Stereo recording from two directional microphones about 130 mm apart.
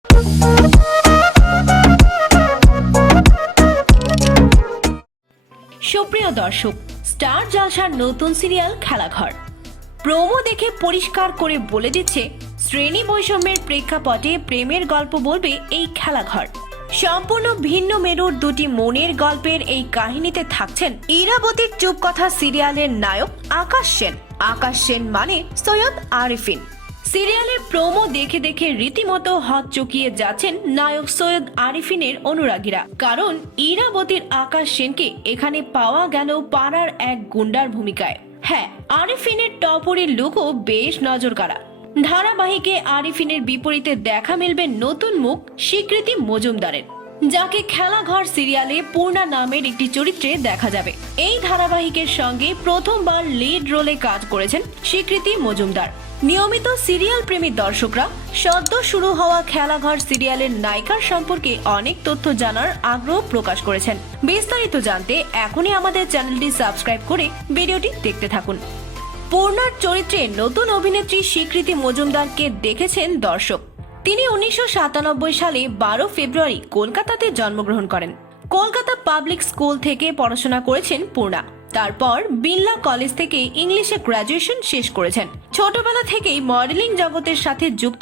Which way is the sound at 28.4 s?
45° right (ahead or behind).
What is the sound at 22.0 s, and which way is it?
A woman's voice, 20° right (ahead or behind).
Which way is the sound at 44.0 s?
45° right (ahead or behind).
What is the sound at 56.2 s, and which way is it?
A woman's voice, 20° right (ahead or behind).